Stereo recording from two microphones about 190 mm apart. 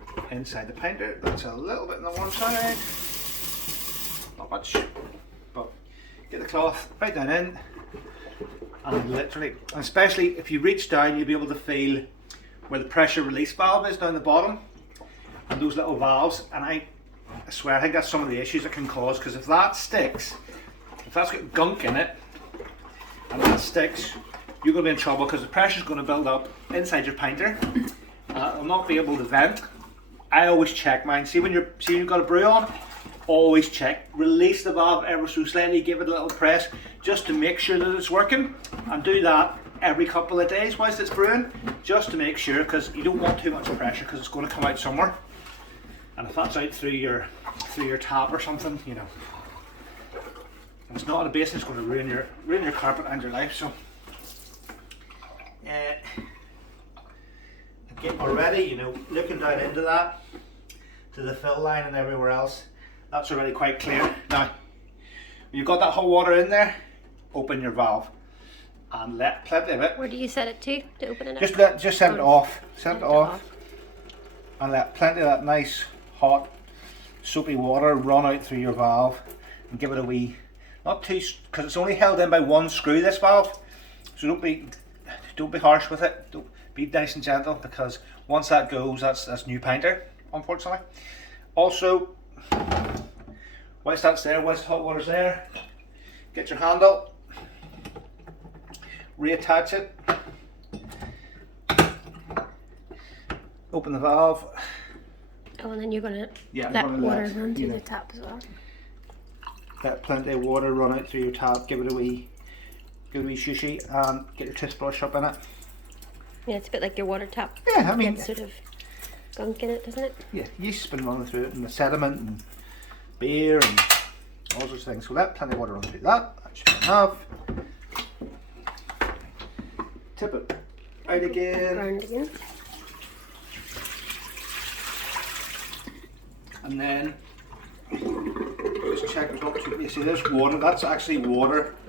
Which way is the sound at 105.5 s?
Centre (ahead or behind).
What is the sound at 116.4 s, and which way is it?
Speech, 10° left (ahead or behind).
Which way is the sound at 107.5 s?
20° left (ahead or behind).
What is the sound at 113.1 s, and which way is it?
Speech, 20° left (ahead or behind).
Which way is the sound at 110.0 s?
30° left (ahead or behind).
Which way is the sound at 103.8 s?
10° right (ahead or behind).